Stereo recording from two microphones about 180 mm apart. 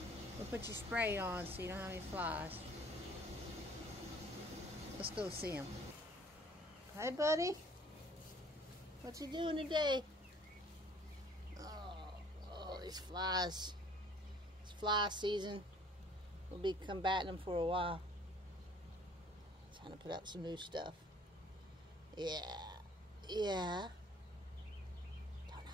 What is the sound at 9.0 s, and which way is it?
Speech, 20° right (ahead or behind).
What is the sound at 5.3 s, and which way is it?
Speech, 60° right (ahead or behind).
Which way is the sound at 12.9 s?
20° right (ahead or behind).